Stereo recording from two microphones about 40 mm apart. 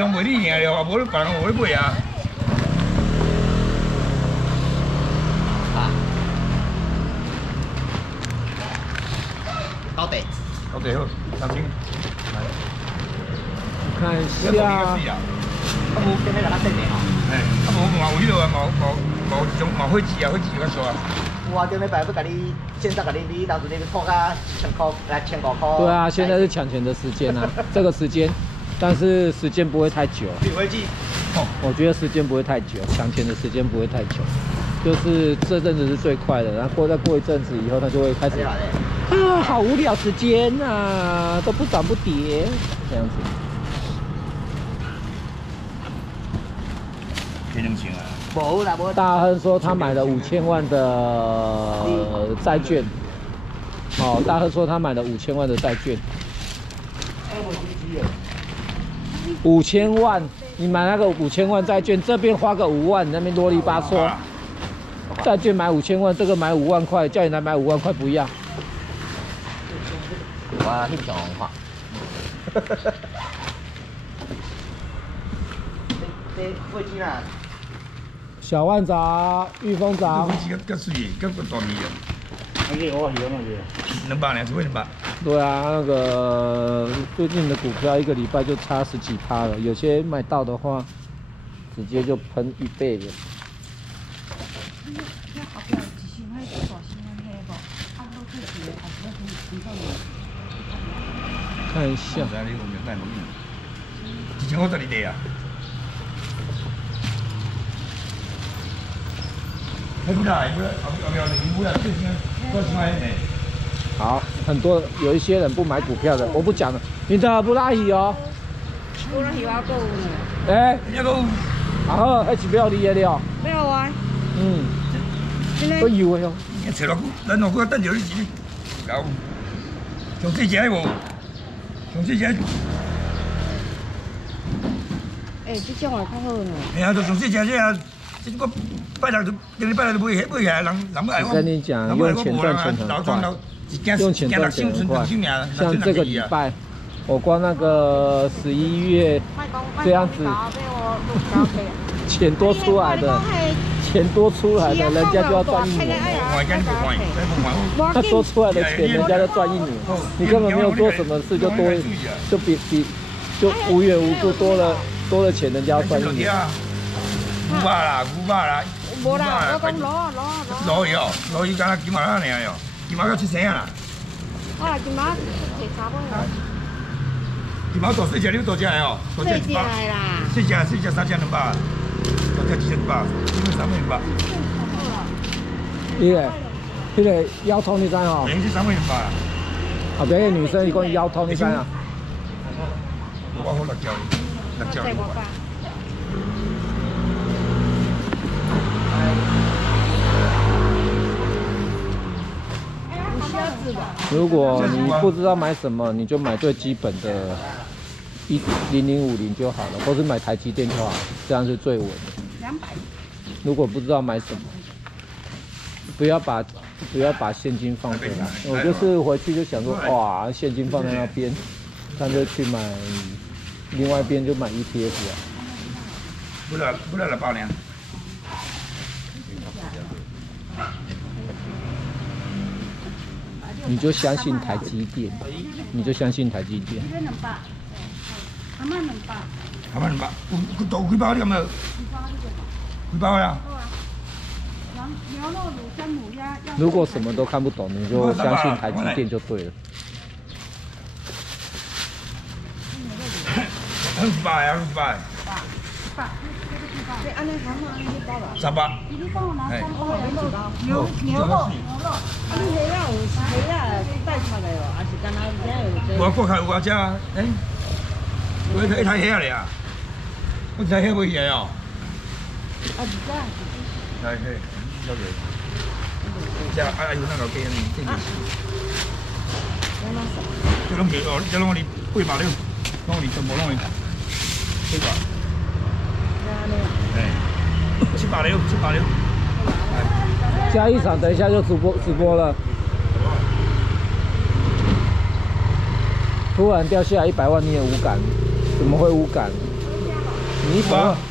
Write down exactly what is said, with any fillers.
我的年了，我办个微博呀。啊。到底。到底好，三斤。来。看一下。啊，无今日来咱这边吼。哎，啊无嘛有迄个毛毛毛种毛火鸡啊，火鸡较俗啊。有啊，顶礼拜要甲你，现在甲你你当初你拖到一千块来千五块。对啊，现在是抢钱的时间啊，这个时间。 但是时间不会太久，哦，我觉得时间不会太久，抢钱的时间不会太久，就是这阵子是最快的，然后过再过一阵子以后，它就会开始啊，好无聊时间呐、啊，都不涨不跌，这样子。可能行啊。无啦，无。大亨说他买了五千万的债券，哦，大亨说他买了五千万的债券。五千万，你买那个五千万债券，这边花个五万，你那边啰里吧嗦。债券买五千万，这个买五万块，叫你来买五万块不要。我翕小红花。这位置啊？小万早，玉峰早。位置较水个，较大米个。那个我喜欢那个。两百呢？只会两百。 对啊，那个最近的股票一个礼拜就差十几趴了，有些买到的话，直接就喷一倍了。看一下。几千块这里得啊？还不大，不要不要你不要这些多少钱呢？ 好，很多有一些人不买股票的，我不讲了。你的布拉希哦，布拉希我够有。哎，那个，然后还是不要你的了。没有啊。嗯。都有的哟。你找落去，咱落去等着你钱。有。上这只无？上这只。哎，这种也较好呢。哎呀，就上这只这啊，这个拜六就，顶礼拜六就买买下来，人人不爱我。我跟你讲，用钱赚钱很快。 用钱赚钱很快，像这个礼拜，我光那个十一月这样子，钱多出来的，钱多出来的，人家就要赚一年。他多出来的钱，人家就赚一年。你根本没有做什么事，就多，就比比，就无缘无故多了多了钱，人家要赚一年。五百啦，五百啦。 无啦，我讲螺螺螺。螺哟，螺伊敢金马仔尔哟，金马仔出生啊啦。啊，金马摕查某啦。金马大细只，你有多只哦？多只一百。四只，四只三只两百，大只二十百，基本三百两百。伊个，迄个腰痛你知吼？连是三百两百。后边个女生伊讲腰痛你知啊？我好辣椒，辣椒。如果你不知道买什么，你就买最基本的一零零五零就好了，或是买台积电就好了，这样是最稳的。两百。如果不知道买什么，不要把不要把现金放进来。我就是回去就想说，哇，现金放在那边，那就去买另外一边就买 E T F 啊。不了不了了，八年。你就相信台积电，你就相信台积电。这两百，阿妈两百，阿妈两百，有多几包你有没有？几包这个？几包呀？牛肉卤姜母鸭。如果什么都看不懂，你就相信台积电就对了。二十八呀，二十八。八，对，安尼韩国安尼包了。三百。你帮我拿三包，牛牛肉，牛肉。你虾仔有虾仔带出来哦，还是干那只有？我国较有我只，哎，我一台虾尔啊，我一台虾袂起来哦。啊，一只。来嘿，小姐。只啊啊有那个鸡呢，这个是。这拢袂哦，这拢你八百了，拢你全部拢你八百。哎，七百六，七百六。嘉义场等一下就直播直播了。突然掉下来一百万，你也无感？怎么会无感？你一百万。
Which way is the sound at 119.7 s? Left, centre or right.
Right.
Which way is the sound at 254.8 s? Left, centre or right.
Right.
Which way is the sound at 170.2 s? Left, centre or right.
Centre.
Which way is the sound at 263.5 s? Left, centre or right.
Centre.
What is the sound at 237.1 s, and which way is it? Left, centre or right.
Speech, right.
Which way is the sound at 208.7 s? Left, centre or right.
Right.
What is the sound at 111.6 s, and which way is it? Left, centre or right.
Speech, centre.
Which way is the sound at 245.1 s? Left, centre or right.
Right.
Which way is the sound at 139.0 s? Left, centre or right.
Centre.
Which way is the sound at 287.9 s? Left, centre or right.
Centre.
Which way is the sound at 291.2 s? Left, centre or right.
Centre.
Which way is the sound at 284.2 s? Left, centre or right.
Centre.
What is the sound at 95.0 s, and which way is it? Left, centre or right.
Speech, right.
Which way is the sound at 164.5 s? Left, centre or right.
Centre.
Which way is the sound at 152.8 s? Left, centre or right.
Centre.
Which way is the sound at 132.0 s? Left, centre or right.
Centre.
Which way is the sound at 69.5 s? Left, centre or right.
Right.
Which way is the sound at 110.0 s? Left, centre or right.
Right.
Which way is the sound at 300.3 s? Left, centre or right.
Centre.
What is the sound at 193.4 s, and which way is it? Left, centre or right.
Speech, right.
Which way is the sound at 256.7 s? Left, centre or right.
Right.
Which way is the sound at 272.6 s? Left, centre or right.
Right.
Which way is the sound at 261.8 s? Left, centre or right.
Right.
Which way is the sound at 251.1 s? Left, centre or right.
Right.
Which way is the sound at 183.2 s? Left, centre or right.
Centre.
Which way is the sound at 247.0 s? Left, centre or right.
Right.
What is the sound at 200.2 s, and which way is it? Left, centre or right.
Music, centre.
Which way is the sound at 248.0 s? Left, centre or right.
Centre.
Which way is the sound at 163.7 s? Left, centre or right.
Right.